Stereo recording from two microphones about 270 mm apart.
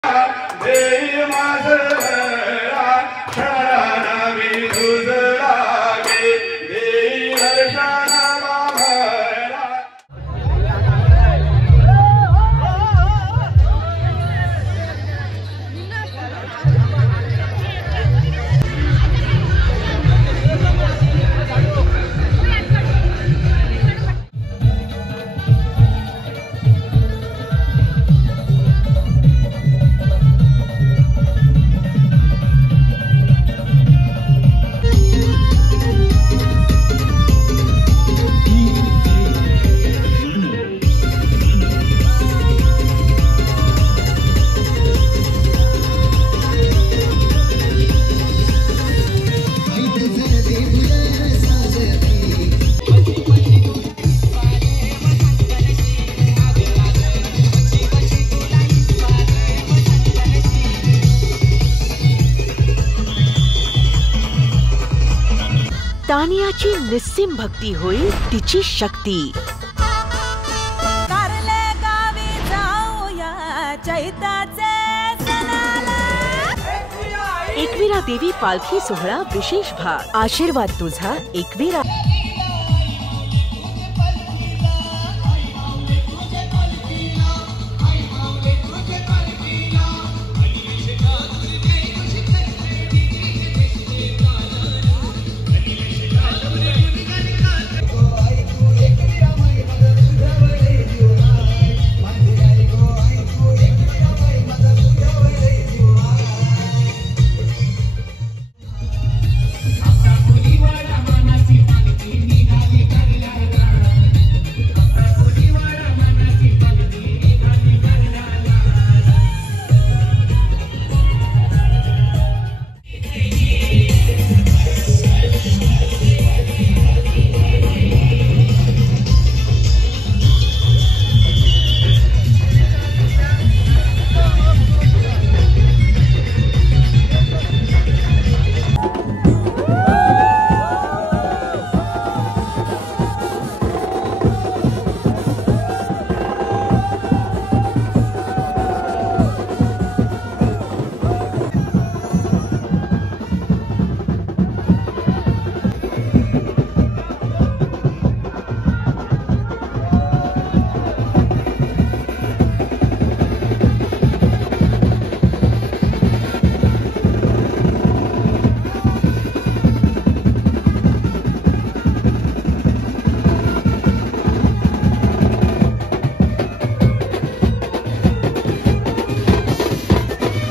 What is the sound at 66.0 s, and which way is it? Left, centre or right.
Music, centre.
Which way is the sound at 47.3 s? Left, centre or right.
Left.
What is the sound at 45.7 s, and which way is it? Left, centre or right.
Music, left.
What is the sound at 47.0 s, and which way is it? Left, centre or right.
Music, left.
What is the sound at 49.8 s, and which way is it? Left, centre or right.
Music, left.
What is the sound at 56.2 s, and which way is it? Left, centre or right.
Music, centre.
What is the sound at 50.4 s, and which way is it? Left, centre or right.
Music, centre.